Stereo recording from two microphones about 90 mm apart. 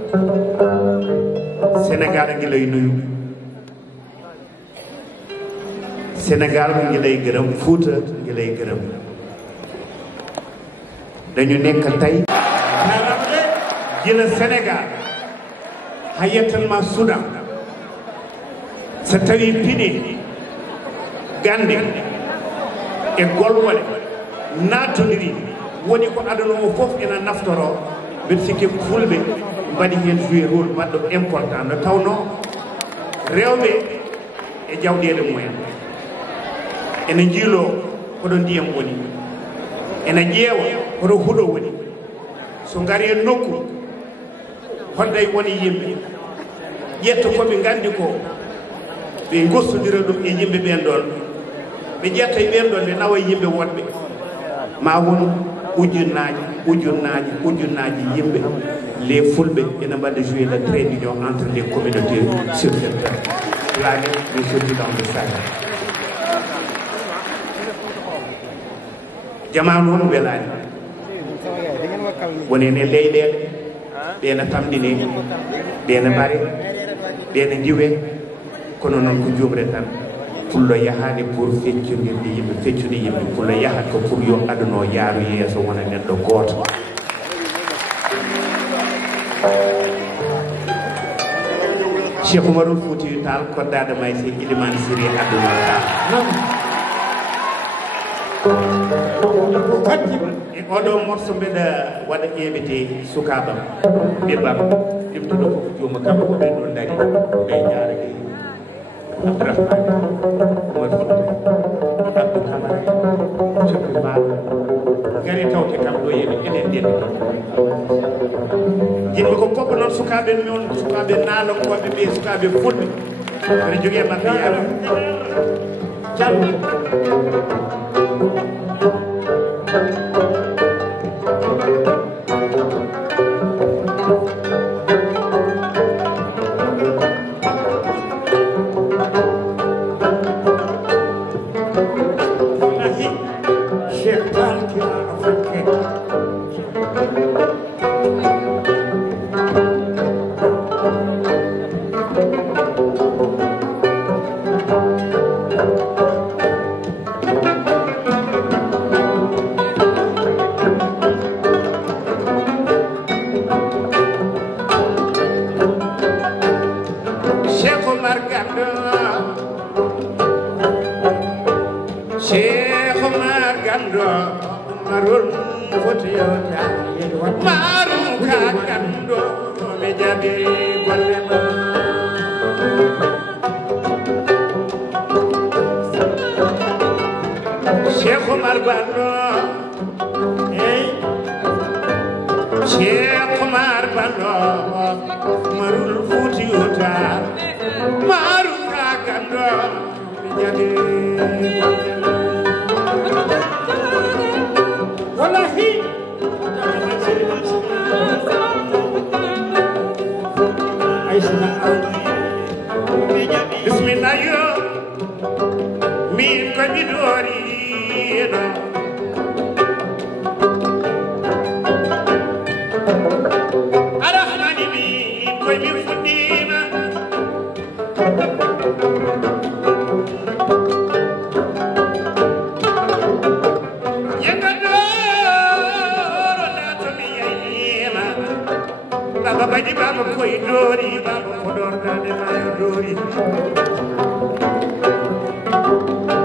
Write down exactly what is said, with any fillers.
Sénégal a ngi lay nuyu Sénégal mu ngi lay gërëm Fuuta ngi lay gërëm dañu nekk tey jëla Sénégal hayyatanma Soudan so tawi Piné Gandé e Golwale natodiri woni ko aduna o fof ena naftoro mbeɗa sikki fulɓe mbaɗi hen joué rôle mbaɗɗo important nde tawno rewɓe e jawɗele mumen ene jiilo koɗo ndiyam woni ene ƴeewa koɗo huuɗo woni so ngari e nokku holɗay woni yimɓe ƴetta koɓe gandi ko ɓe gostodira ɗum e yimɓe ɓen ɗon ɓe ƴetta e ɓen ɗon ɓe nawa yimɓe wonɓe ma won ujunnaji ujunnaji ujunnaji yimɓe les fulɓe ene mbaɗa jouer le trait d'union entre les communautés sur cette planète mais surtout dans le Sahel jamanu on welani wonene leyɗele ɗene tamɗine ɗene mbare ɗene jiwe kono noon ko jumre tan pullo yahani pour feccodirde yimɓe feccude yimɓe pullo yahat ko pour yo aduna o yaaru yeeso wona neɗɗo gooto Cheikh Oumarul Foutiyou Tall koddaɗo may se Ilimane Siri aduna ta e oɗo morso mbeɗa waɗa invité sukabam ɓiɓɓam ɗimtoɗo fof juma kamɓe ko ɓen ɗon dari ɓe jaarake Abdourahmane Oumar Fouta Abdou Camara Cokki Ba gari tawte kam ɗo yene enen ndendi jinmi ko poppo noon sukaɓe noon sukaɓe naalankoɓe ɓe sukaɓe fulɓe mbeɗa jogui mabɓe yaara jallo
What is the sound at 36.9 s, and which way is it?
A man's voice, 15° right (ahead or behind).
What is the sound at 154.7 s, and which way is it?
Pizzicato, 20° right (ahead or behind).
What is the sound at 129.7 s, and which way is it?
Pizzicato, 15° right (ahead or behind).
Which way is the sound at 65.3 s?
15° left (ahead or behind).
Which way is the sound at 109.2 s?
20° right (ahead or behind).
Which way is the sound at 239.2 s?
15° right (ahead or behind).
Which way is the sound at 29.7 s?
20° right (ahead or behind).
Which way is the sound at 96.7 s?
20° right (ahead or behind).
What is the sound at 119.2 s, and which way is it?
A man's voice, 15° right (ahead or behind).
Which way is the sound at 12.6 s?
20° right (ahead or behind).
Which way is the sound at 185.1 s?
15° right (ahead or behind).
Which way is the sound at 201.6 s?
20° right (ahead or behind).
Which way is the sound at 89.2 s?
20° right (ahead or behind).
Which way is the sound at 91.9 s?
20° right (ahead or behind).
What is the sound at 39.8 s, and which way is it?
A man's voice, 20° right (ahead or behind).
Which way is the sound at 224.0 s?
15° right (ahead or behind).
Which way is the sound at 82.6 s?
20° right (ahead or behind).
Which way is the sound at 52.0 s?
15° right (ahead or behind).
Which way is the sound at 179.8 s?
20° right (ahead or behind).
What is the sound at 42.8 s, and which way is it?
A man's voice, 15° right (ahead or behind).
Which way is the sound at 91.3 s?
20° right (ahead or behind).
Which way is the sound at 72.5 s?
20° right (ahead or behind).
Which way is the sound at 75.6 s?
20° right (ahead or behind).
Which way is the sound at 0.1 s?
20° right (ahead or behind).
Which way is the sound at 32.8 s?
15° right (ahead or behind).